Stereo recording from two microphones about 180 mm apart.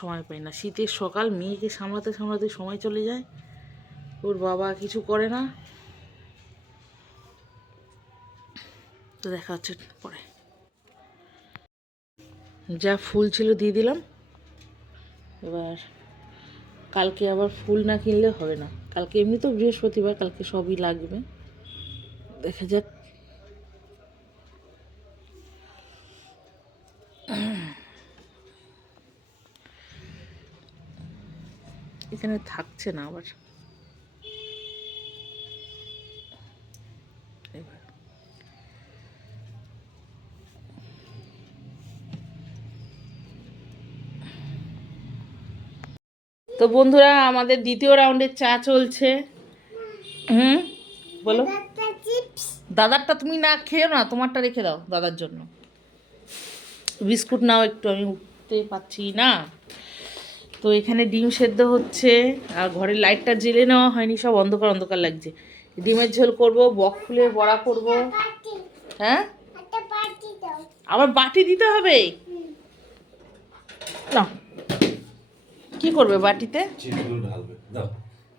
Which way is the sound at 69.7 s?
25° left (ahead or behind).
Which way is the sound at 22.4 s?
50° right (ahead or behind).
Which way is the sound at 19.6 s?
50° right (ahead or behind).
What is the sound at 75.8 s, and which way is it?
A woman's voice, 5° left (ahead or behind).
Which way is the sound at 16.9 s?
40° right (ahead or behind).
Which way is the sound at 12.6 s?
5° right (ahead or behind).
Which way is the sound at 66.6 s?
15° left (ahead or behind).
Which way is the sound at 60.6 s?
30° right (ahead or behind).